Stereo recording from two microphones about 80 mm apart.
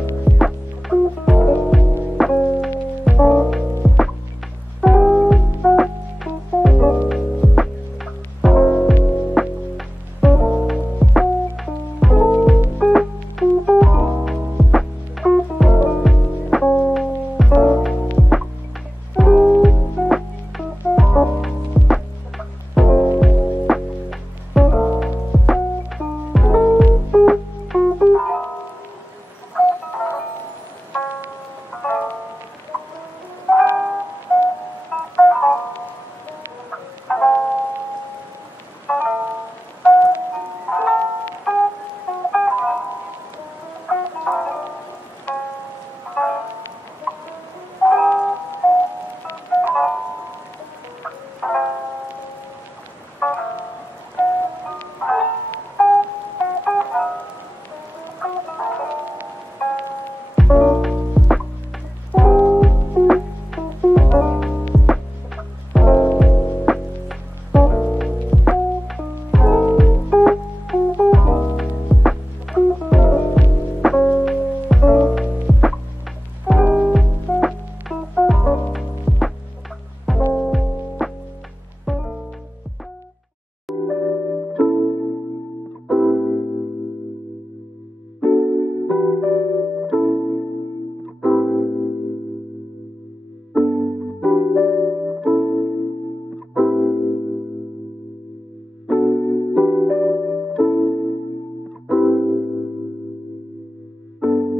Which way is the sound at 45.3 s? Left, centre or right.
Left.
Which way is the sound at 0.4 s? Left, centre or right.
Centre.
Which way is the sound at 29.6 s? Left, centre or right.
Centre.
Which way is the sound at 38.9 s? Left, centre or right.
Centre.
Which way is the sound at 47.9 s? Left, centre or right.
Centre.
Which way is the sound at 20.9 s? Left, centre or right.
Centre.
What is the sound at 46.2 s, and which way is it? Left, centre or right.
Music, centre.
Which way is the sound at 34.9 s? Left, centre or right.
Centre.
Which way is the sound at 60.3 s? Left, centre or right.
Centre.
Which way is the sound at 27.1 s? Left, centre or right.
Centre.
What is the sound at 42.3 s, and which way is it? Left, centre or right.
Music, centre.